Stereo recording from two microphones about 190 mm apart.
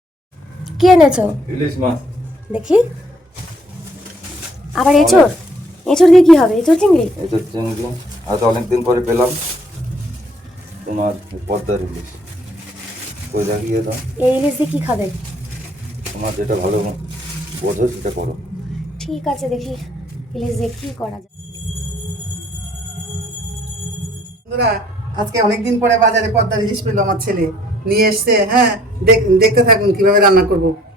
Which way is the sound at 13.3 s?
50° right (ahead or behind).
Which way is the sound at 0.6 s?
Centre (ahead or behind).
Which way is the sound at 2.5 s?
5° right (ahead or behind).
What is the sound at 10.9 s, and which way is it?
Speech, 35° right (ahead or behind).